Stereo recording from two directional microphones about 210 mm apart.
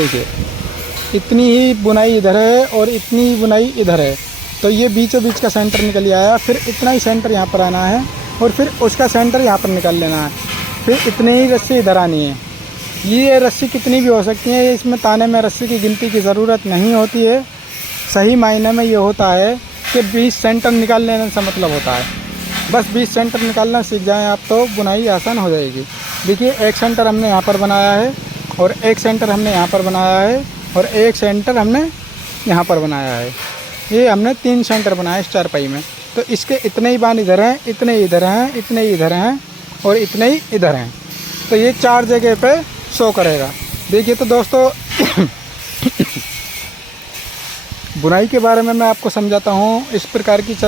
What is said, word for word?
देखिए इतनी ही बुनाई इधर है और इतनी ही बुनाई इधर है, तो ये बीचों बीच का सेंटर निकल आया। फिर इतना ही सेंटर यहाँ पर आना है और फिर उसका सेंटर यहाँ पर निकाल लेना है। फिर इतने ही रस्सी इधर आनी है। ये रस्सी कितनी भी हो सकती है, इसमें ताने में रस्सी की गिनती की ज़रूरत नहीं होती है। सही मायने में ये होता है कि बीस सेंटर निकाल लेने से मतलब होता है। बस बीस सेंटर निकालना सीख जाएं आप तो बुनाई आसान हो जाएगी। देखिए एक सेंटर हमने यहाँ पर बनाया है और एक सेंटर हमने यहाँ पर बनाया है और एक सेंटर हमने यहाँ पर बनाया है। ये हमने तीन सेंटर बनाए इस चारपाई में। तो इसके इतने ही बान इधर हैं, इतने इधर हैं, इतने इधर हैं और इतने ही इधर हैं। तो ये चार जगह पे शो करेगा। देखिए तो दोस्तों बुनाई के बारे में मैं आपको समझाता हूँ। इस प्रकार की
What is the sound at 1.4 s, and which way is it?
Speech, 25° right (ahead or behind).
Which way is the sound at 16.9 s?
10° right (ahead or behind).